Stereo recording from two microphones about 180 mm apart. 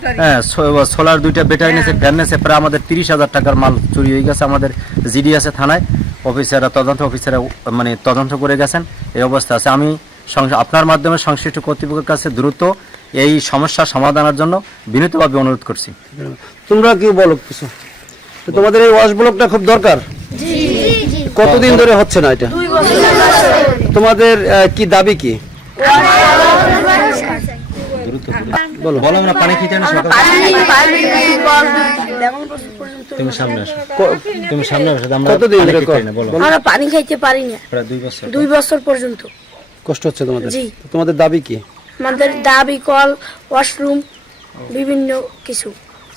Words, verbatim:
হ্যাঁ, সোলার দুইটা ব্যাটারি নেছে, ফ্যান নেছে, প্রায় আমাদের তিরিশ হাজার টাকার মাল চুরি হয়ে গেছে। আমাদের জিডি আছে থানায়, অফিসাররা তদন্ত অফিসাররা মানে তদন্ত করে গেছেন, এই অবস্থা আছে। আমি আপনার মাধ্যমে সংশ্লিষ্ট কর্তৃপক্ষের কাছে দ্রুত এই সমস্যা সমাধানের জন্য বিনীতভাবে অনুরোধ করছি। তোমরা কি বলো কিছু? তোমাদের এই ওয়াশ ব্লকটা খুব দরকার। কতদিন ধরে হচ্ছে না এটা? তোমাদের কি দাবি কি? পানি খেতে তুমি সামনে আসো, তুমি সামনে আসো। কতদিন ধরে আমরা পানি খাইতে পারি না? প্রায় দুই বছর দুই বছর পর্যন্ত কষ্ট হচ্ছে তোমাদের। তোমাদের দাবি কি? আমাদের দাবি কল, ওয়াশরুম, বিভিন্ন কিছু।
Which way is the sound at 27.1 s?
Centre (ahead or behind).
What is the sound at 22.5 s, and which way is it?
Chatter, 10° left (ahead or behind).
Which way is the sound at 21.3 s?
5° left (ahead or behind).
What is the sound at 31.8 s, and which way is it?
Speech, 20° left (ahead or behind).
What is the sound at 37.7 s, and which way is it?
Speech, 70° left (ahead or behind).